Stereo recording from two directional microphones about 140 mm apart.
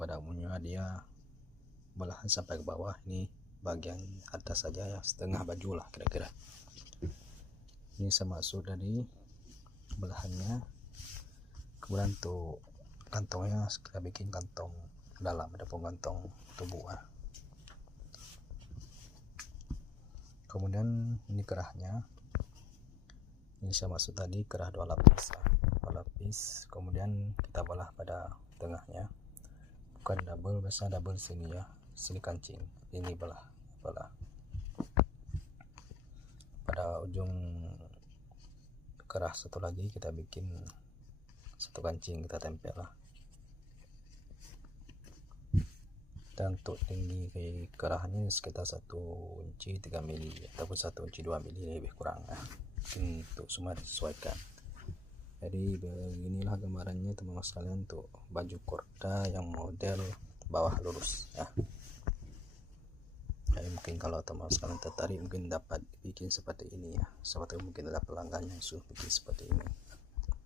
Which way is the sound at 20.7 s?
5° right (ahead or behind).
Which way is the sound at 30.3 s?
5° right (ahead or behind).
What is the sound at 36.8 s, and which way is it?
Speech, 10° right (ahead or behind).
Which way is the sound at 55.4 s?
15° right (ahead or behind).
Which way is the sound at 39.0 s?
10° right (ahead or behind).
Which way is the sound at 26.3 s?
20° right (ahead or behind).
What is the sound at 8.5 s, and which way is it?
Speech, 10° right (ahead or behind).